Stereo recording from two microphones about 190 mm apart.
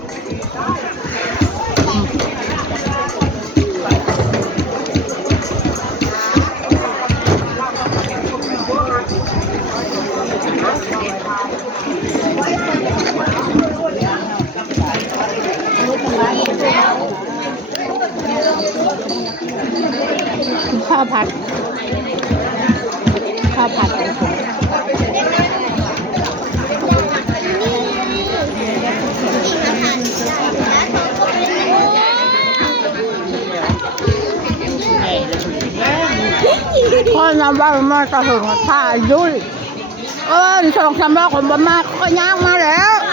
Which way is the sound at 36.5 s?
65° right (ahead or behind).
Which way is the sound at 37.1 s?
20° right (ahead or behind).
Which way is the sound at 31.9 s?
55° right (ahead or behind).